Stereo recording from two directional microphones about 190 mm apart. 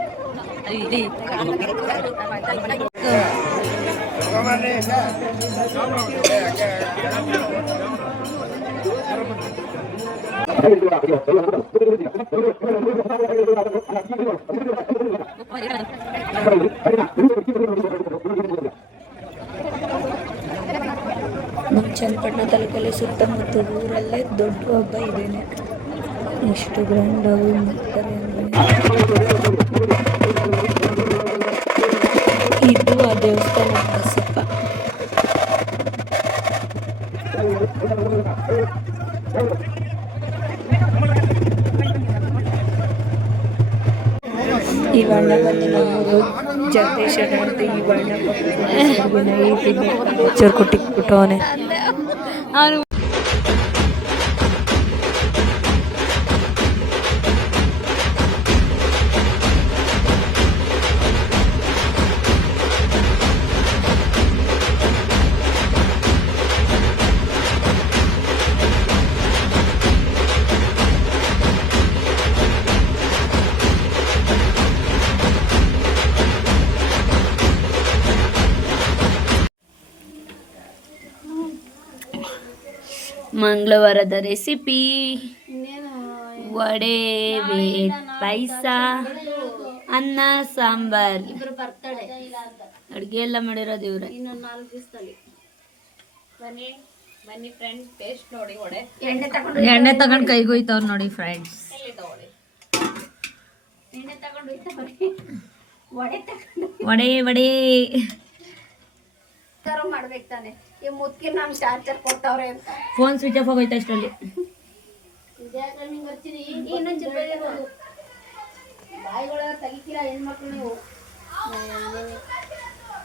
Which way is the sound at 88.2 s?
5° left (ahead or behind).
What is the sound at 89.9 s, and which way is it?
Speech, 20° right (ahead or behind).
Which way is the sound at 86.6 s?
Centre (ahead or behind).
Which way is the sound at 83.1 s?
5° left (ahead or behind).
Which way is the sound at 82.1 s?
25° left (ahead or behind).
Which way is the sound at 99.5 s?
10° left (ahead or behind).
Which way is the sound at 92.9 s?
10° right (ahead or behind).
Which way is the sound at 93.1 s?
25° right (ahead or behind).